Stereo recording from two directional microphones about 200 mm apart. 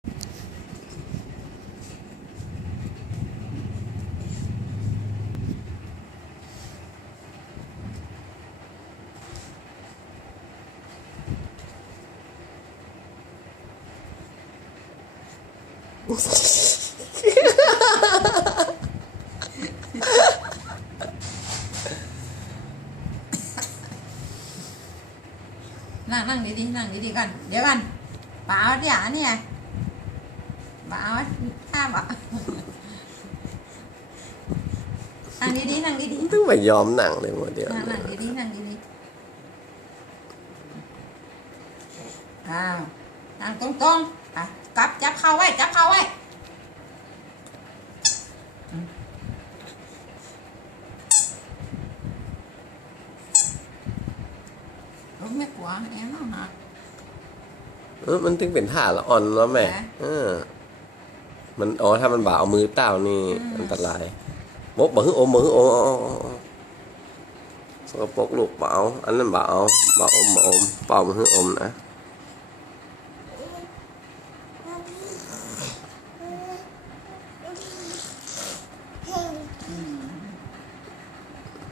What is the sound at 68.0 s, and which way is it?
Speech, 15° left (ahead or behind).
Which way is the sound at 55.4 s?
20° left (ahead or behind).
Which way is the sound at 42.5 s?
20° left (ahead or behind).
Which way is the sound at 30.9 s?
20° left (ahead or behind).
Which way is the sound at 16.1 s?
15° left (ahead or behind).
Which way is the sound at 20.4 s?
20° left (ahead or behind).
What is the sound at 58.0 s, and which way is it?
Speech, 20° left (ahead or behind).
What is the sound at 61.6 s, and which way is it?
Speech, 25° left (ahead or behind).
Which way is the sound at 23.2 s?
20° left (ahead or behind).